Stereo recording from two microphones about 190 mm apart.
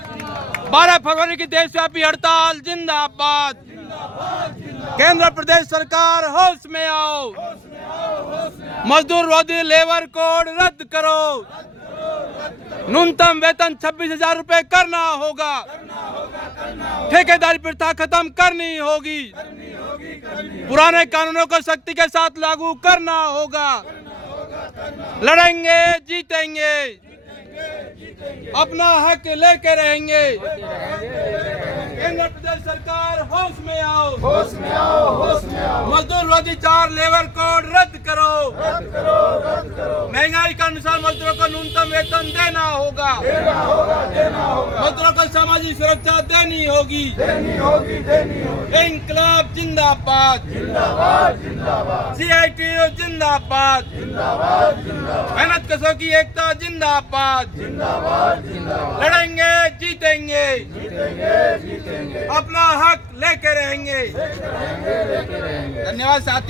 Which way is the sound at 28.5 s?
40° left (ahead or behind).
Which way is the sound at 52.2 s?
15° left (ahead or behind).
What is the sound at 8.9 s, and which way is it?
Speech, centre (ahead or behind).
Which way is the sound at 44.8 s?
25° left (ahead or behind).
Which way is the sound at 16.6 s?
65° left (ahead or behind).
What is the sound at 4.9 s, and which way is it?
A man's voice, 15° right (ahead or behind).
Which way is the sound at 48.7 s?
35° left (ahead or behind).